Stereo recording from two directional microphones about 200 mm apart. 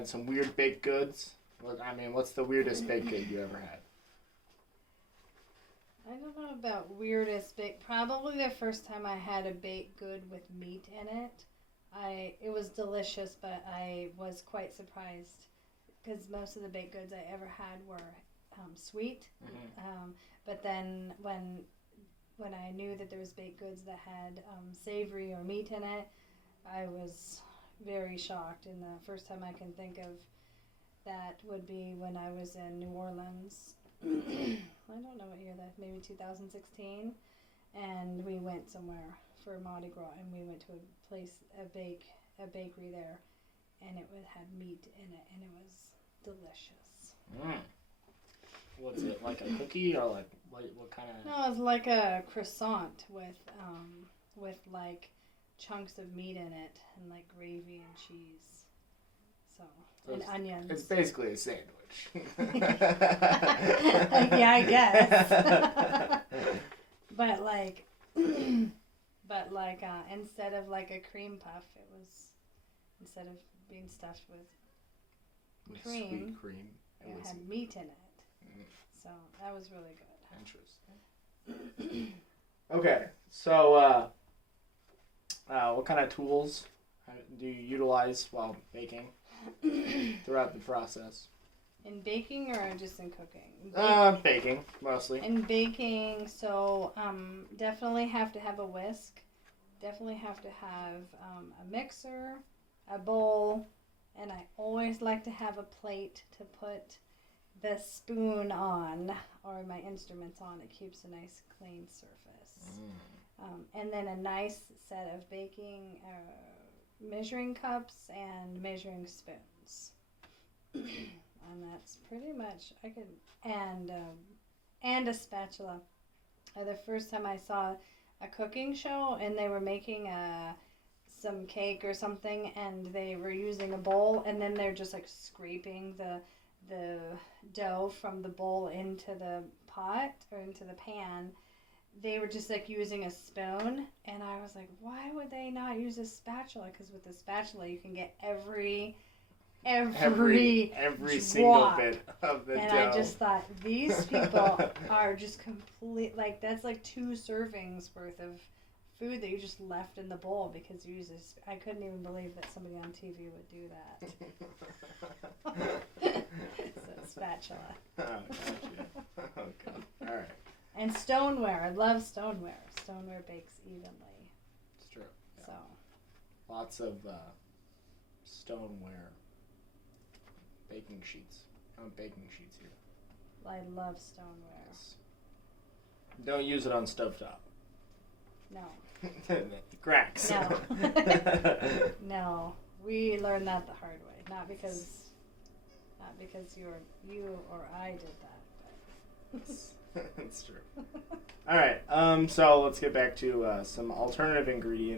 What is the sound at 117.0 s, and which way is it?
A woman's voice, 25° right (ahead or behind).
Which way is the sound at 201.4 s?
20° left (ahead or behind).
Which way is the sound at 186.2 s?
20° left (ahead or behind).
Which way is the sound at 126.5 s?
25° right (ahead or behind).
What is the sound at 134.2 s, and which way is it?
A woman's voice, 25° right (ahead or behind).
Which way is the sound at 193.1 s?
25° right (ahead or behind).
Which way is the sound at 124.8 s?
25° right (ahead or behind).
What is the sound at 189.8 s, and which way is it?
Speech, 25° left (ahead or behind).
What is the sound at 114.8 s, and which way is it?
A woman's voice, 25° right (ahead or behind).